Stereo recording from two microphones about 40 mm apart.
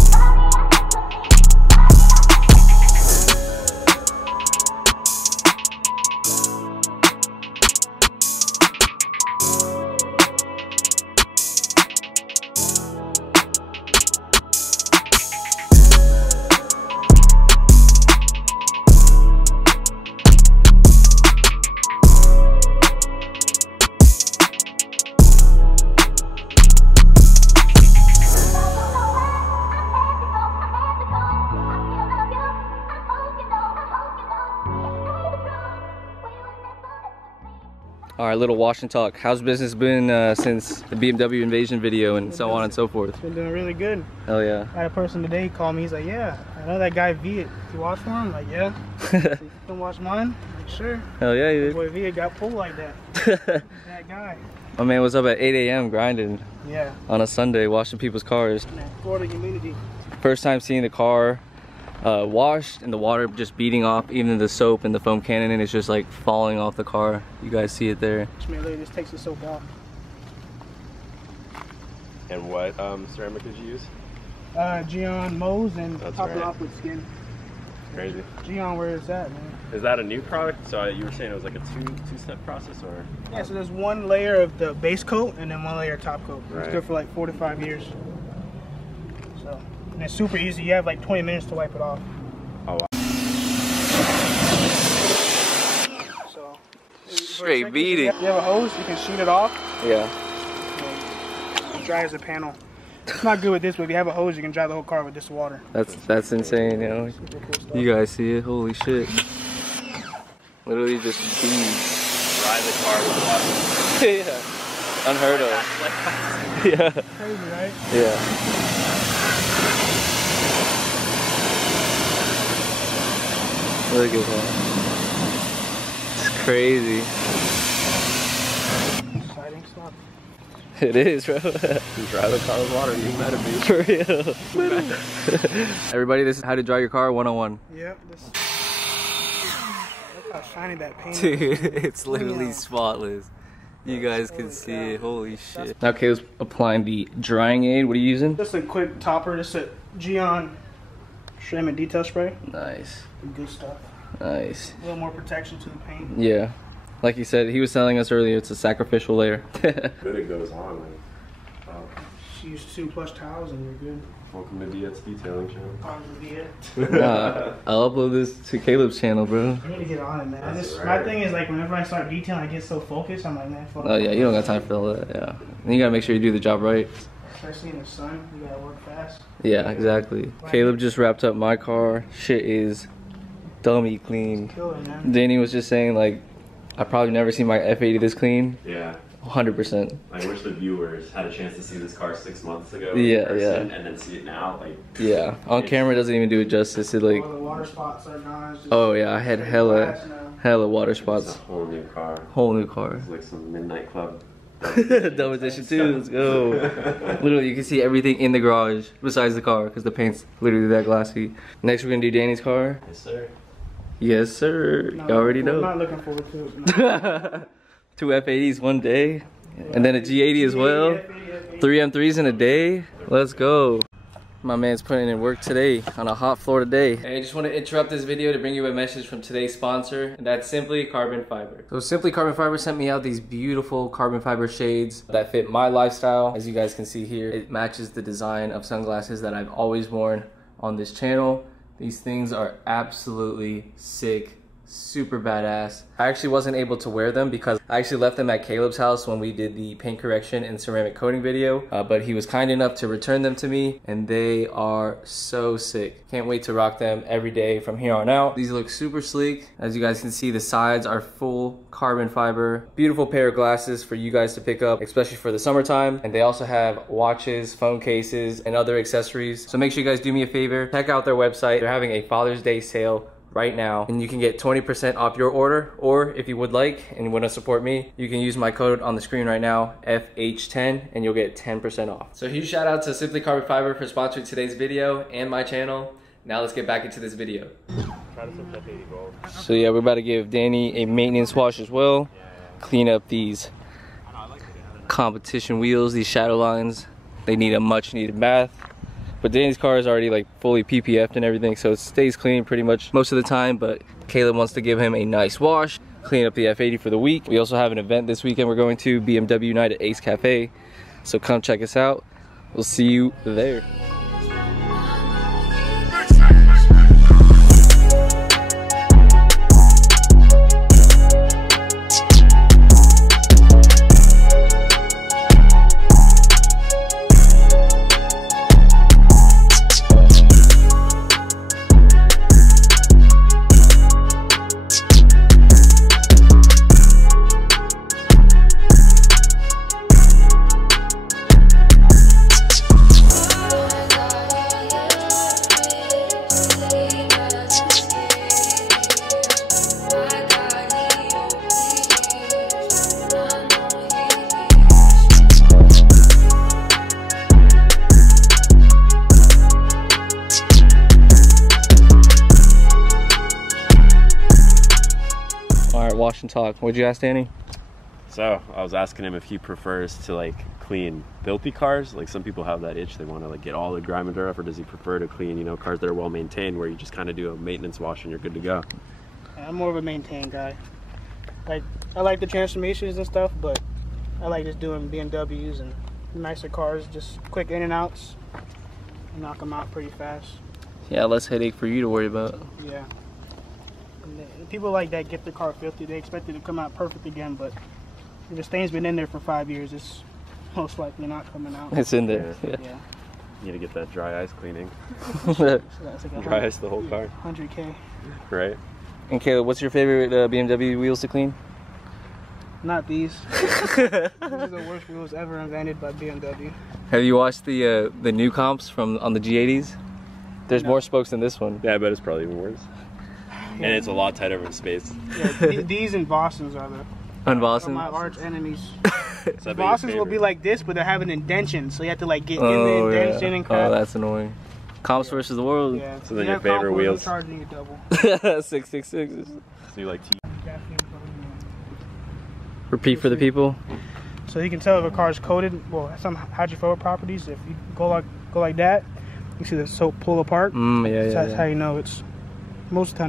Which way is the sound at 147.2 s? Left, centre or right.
Centre.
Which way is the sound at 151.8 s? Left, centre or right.
Left.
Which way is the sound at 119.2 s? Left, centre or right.
Centre.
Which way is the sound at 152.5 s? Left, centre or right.
Centre.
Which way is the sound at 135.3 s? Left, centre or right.
Right.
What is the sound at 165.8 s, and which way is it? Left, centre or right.
Speech, centre.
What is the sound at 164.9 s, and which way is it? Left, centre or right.
Speech, left.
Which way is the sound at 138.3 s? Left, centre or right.
Right.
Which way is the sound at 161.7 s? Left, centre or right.
Centre.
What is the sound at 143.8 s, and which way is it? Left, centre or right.
Speech, centre.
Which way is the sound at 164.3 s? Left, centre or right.
Centre.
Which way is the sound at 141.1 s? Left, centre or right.
Centre.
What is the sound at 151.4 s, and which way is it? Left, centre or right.
Speech, centre.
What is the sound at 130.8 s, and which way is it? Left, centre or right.
Speech, centre.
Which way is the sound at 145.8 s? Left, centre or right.
Centre.